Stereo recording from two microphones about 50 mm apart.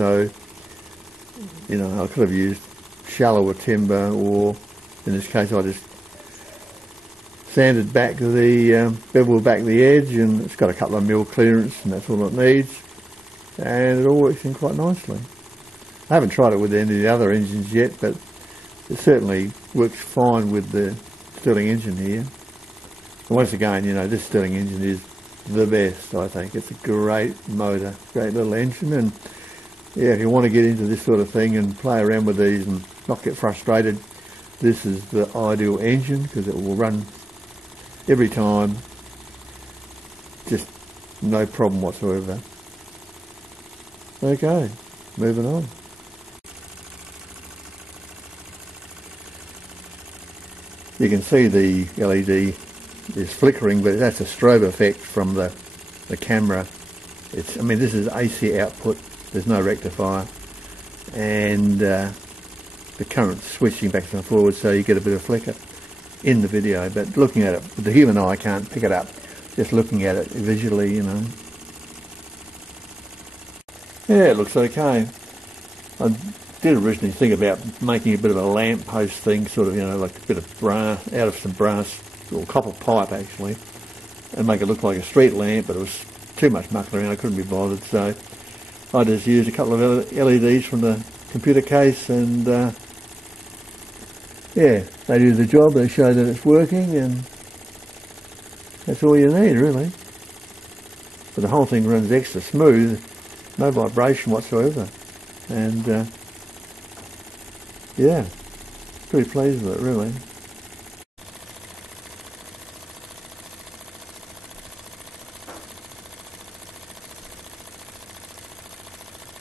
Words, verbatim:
So, you know, I could have used shallower timber, or in this case I just sanded back the, um, beveled back the edge, and it's got a couple of mil clearance and that's all it needs, and it all works in quite nicely. I haven't tried it with any of the other engines yet, but it certainly works fine with the Stirling engine here. And once again, you know, this Stirling engine is the best, I think. It's a great motor, great little engine, and yeah, if you want to get into this sort of thing and play around with these and not get frustrated, this is the ideal engine, because it will run every time, just no problem whatsoever. Okay, moving on. You can see the L E D is flickering, but that's a strobe effect from the, the camera. It's, I mean, this is A C output, there's no rectifier, and uh, the current switching back and forward, so you get a bit of flicker in the video, but looking at it with the human eye can't pick it up, just looking at it visually, you know. Yeah, it looks okay. I did originally think about making a bit of a lamp post thing, sort of, you know, like a bit of brass, out of some brass, or copper pipe actually, and make it look like a street lamp, but it was too much mucking around, I couldn't be bothered, so I just used a couple of L E Ds from the computer case, and uh, yeah, they do the job, they show that it's working, and that's all you need really. But the whole thing runs extra smooth, no vibration whatsoever, and uh, yeah, pretty pleased with it really.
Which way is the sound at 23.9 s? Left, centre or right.
Right.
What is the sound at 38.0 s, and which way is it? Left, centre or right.
Speech, right.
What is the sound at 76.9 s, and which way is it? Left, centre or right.
Speech, right.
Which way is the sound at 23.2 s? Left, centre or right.
Right.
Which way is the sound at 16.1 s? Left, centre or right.
Right.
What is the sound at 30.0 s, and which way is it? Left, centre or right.
Speech, right.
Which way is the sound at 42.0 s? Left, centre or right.
Right.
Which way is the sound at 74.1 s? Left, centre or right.
Right.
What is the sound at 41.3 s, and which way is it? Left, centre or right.
Speech, right.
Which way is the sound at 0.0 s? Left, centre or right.
Right.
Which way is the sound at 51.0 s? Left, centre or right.
Right.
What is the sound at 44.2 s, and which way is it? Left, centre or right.
Speech, right.